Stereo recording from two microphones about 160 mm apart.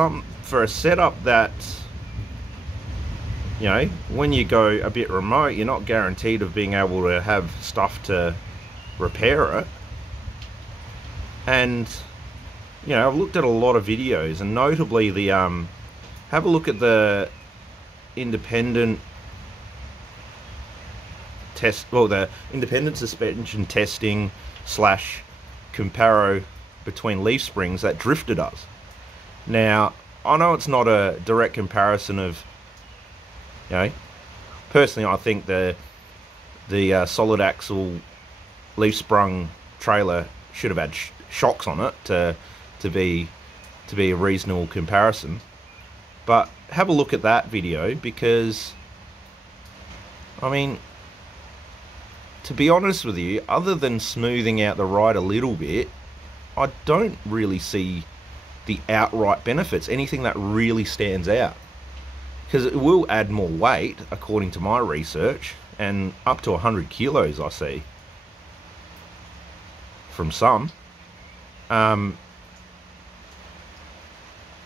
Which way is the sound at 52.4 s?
5° right (ahead or behind).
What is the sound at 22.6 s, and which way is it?
Speech, 20° right (ahead or behind).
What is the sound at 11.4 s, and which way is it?
Speech, 5° right (ahead or behind).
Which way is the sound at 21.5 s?
5° right (ahead or behind).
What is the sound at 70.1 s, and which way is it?
Speech, 5° right (ahead or behind).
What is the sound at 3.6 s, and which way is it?
Speech, 5° right (ahead or behind).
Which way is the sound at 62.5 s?
5° right (ahead or behind).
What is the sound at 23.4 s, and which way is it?
Speech, centre (ahead or behind).